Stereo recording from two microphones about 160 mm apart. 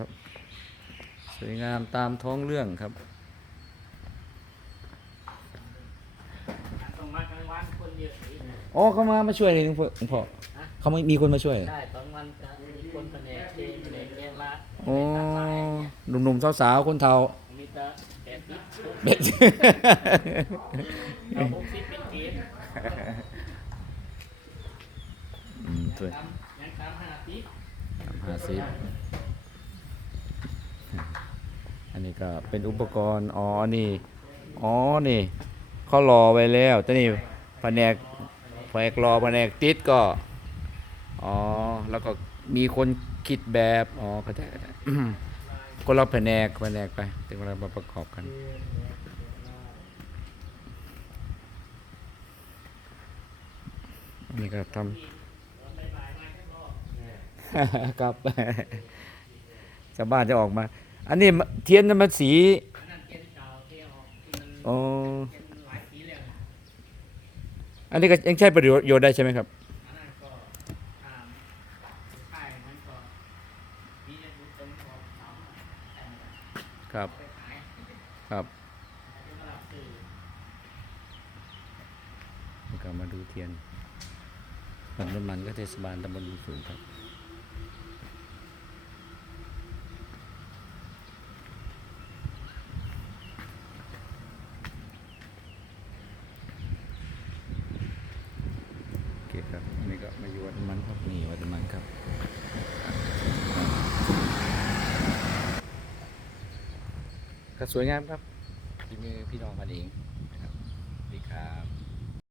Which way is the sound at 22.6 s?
15° right (ahead or behind).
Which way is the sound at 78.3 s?
10° right (ahead or behind).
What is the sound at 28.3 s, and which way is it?
Speech, centre (ahead or behind).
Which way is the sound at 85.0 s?
Centre (ahead or behind).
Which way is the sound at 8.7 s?
20° right (ahead or behind).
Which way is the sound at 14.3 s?
20° right (ahead or behind).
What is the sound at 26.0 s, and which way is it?
Speech, 5° left (ahead or behind).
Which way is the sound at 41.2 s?
5° right (ahead or behind).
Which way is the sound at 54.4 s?
5° right (ahead or behind).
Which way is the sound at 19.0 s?
35° right (ahead or behind).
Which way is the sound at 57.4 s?
20° right (ahead or behind).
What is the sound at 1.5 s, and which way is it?
Speech, 5° right (ahead or behind).